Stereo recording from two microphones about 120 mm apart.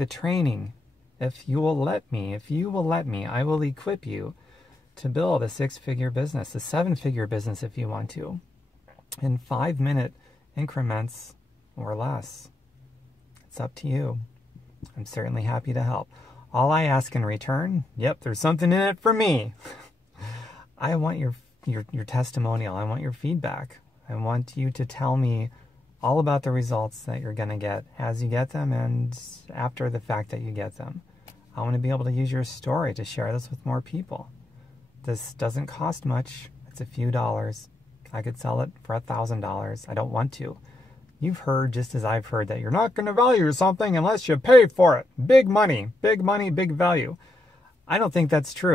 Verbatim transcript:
the training. If you will let me, if you will let me, I will equip you to build a six-figure business, a seven-figure business if you want to, in five-minute increments or less. It's up to you. I'm certainly happy to help. All I ask in return, yep, there's something in it for me. I want your, your, your testimonial. I want your feedback. I want you to tell me all about the results that you're going to get as you get them and after the fact that you get them. I want to be able to use your story to share this with more people. This doesn't cost much. It's a few dollars. I could sell it for a thousand dollars. I don't want to. You've heard, just as I've heard, that you're not going to value something unless you pay for it. Big money, big money, big value. I don't think that's true.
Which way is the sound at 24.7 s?
5° left (ahead or behind).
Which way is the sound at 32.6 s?
Centre (ahead or behind).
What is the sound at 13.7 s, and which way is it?
Speech, centre (ahead or behind).